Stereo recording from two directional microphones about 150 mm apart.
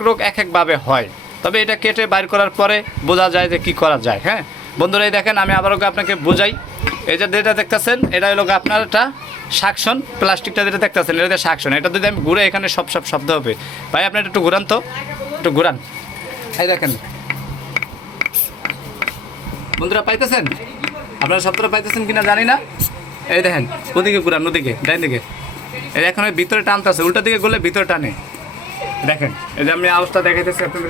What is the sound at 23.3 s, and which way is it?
A man's voice, centre (ahead or behind).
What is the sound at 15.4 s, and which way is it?
A man's voice, 5° left (ahead or behind).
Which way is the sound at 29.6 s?
5° left (ahead or behind).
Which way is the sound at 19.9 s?
40° left (ahead or behind).